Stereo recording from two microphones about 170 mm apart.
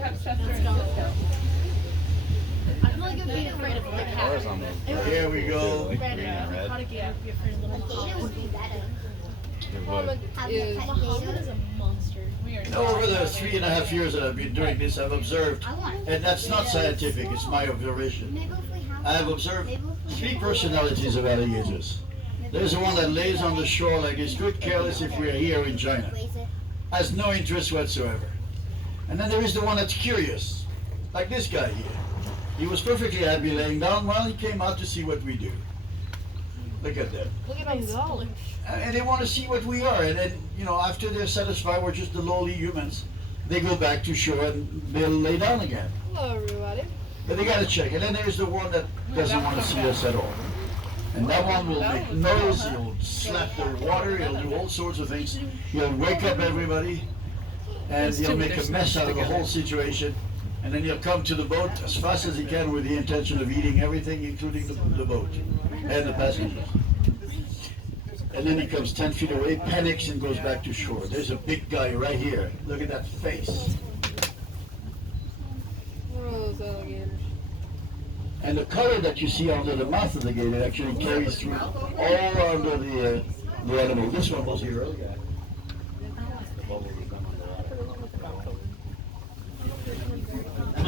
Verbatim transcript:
Let's go. I feel like I'd be afraid of like cats. Here we go. Like green and red. Muhammad is, Muhammad is a monster. Now, over the three and a half years that I've been doing this, I've observed, and that's not scientific, it's my observation. I've observed three personalities of alligators. There's the one that lays on the shore like this, good careless if we're here in China. Has no interest whatsoever. And then there is the one that's curious, like this guy here. He was perfectly happy laying down while he came out to see what we do. Look at that. Look at him go. And they want to see what we are. And then, you know, after they're satisfied we're just the lowly humans, they go back to shore and they'll lay down again. Hello, everybody. But they got to check. And then there's the one that doesn't want to see us at all. And that one will make noise, he'll slap the water, he'll do all sorts of things. He'll wake up everybody, and he'll make a mess out of the whole situation. And then he'll come to the boat as fast as he can with the intention of eating everything, including the, the boat and the passengers. And then he comes ten feet away, panics, and goes back to shore. There's a big guy right here. Look at that face. Oh, those alligators. And the color that you see under the mouth of the gator actually carries through all under the, uh, the animal. This one was here earlier.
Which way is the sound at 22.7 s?
55° right (ahead or behind).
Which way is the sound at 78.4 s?
60° right (ahead or behind).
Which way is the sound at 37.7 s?
45° right (ahead or behind).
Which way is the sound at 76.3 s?
45° right (ahead or behind).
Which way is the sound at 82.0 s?
55° right (ahead or behind).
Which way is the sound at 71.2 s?
45° right (ahead or behind).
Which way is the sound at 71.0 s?
35° right (ahead or behind).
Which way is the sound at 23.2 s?
40° right (ahead or behind).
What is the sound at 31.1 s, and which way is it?
A man's voice, 35° right (ahead or behind).